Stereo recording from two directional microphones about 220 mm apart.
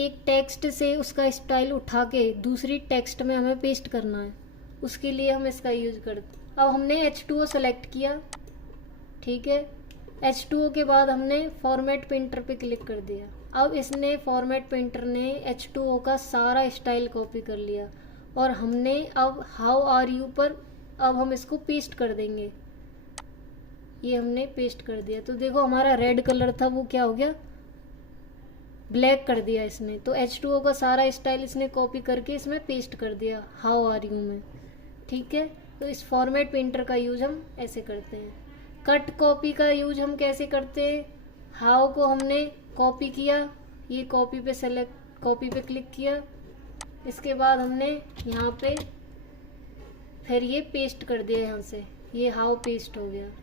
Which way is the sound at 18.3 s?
50° left (ahead or behind).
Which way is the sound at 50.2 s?
50° left (ahead or behind).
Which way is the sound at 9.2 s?
50° left (ahead or behind).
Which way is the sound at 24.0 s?
50° left (ahead or behind).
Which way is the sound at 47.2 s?
50° left (ahead or behind).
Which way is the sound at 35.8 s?
50° left (ahead or behind).